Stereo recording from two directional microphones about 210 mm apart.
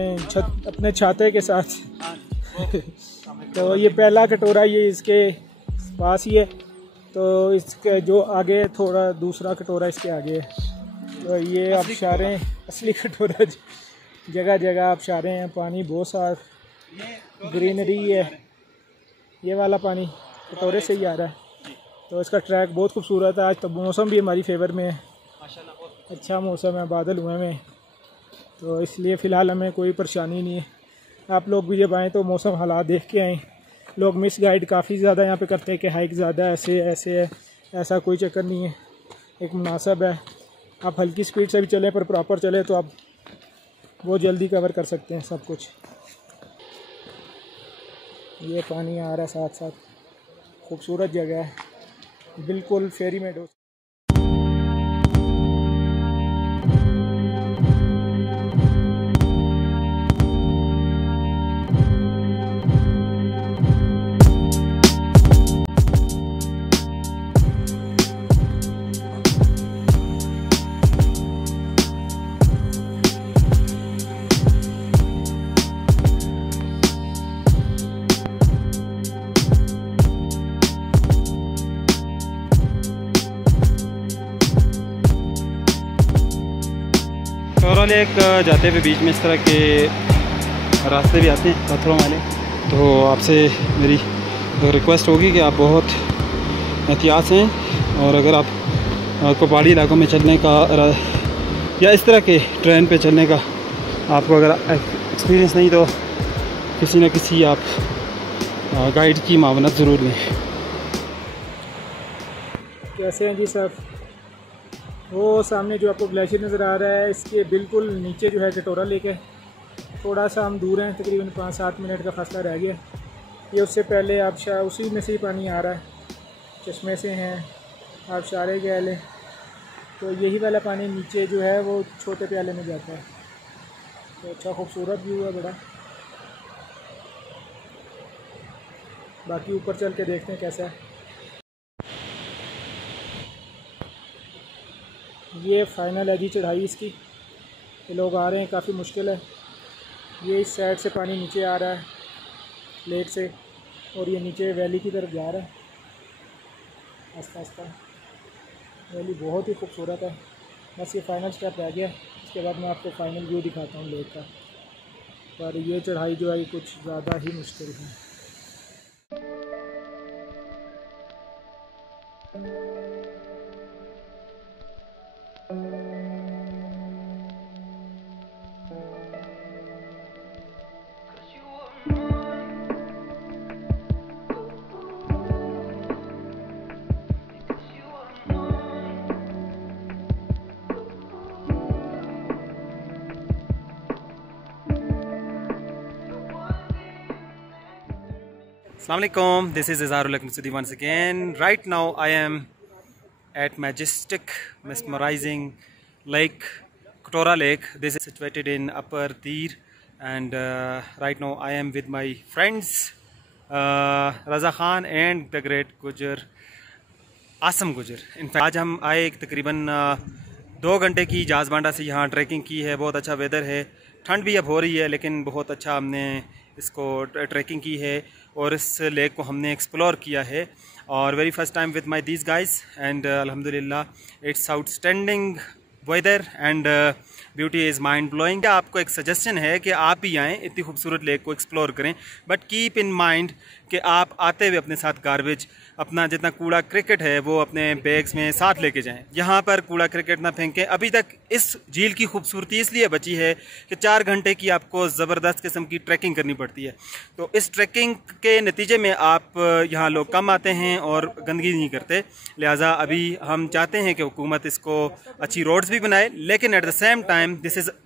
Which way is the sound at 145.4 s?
25° left (ahead or behind).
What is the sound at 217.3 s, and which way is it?
Speech, centre (ahead or behind).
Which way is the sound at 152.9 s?
20° left (ahead or behind).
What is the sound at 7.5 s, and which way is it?
Speech, 35° left (ahead or behind).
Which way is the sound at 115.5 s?
20° left (ahead or behind).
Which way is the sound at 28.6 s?
20° left (ahead or behind).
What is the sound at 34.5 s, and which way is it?
Speech, 25° left (ahead or behind).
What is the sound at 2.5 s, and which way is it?
Speech, 15° left (ahead or behind).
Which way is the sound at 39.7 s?
20° left (ahead or behind).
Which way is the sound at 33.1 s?
35° left (ahead or behind).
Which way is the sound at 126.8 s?
20° left (ahead or behind).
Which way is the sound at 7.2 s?
20° left (ahead or behind).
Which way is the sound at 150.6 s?
20° left (ahead or behind).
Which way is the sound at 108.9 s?
20° right (ahead or behind).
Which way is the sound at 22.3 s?
20° left (ahead or behind).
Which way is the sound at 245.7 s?
Centre (ahead or behind).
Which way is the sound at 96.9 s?
25° right (ahead or behind).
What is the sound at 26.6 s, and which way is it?
Speech, 25° left (ahead or behind).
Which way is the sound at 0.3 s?
20° left (ahead or behind).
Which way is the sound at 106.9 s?
25° right (ahead or behind).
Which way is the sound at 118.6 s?
20° left (ahead or behind).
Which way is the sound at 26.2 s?
35° left (ahead or behind).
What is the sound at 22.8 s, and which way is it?
Speech, 35° left (ahead or behind).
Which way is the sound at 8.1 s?
20° left (ahead or behind).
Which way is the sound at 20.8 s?
20° left (ahead or behind).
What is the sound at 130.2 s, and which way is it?
Speech, 20° left (ahead or behind).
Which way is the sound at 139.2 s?
20° left (ahead or behind).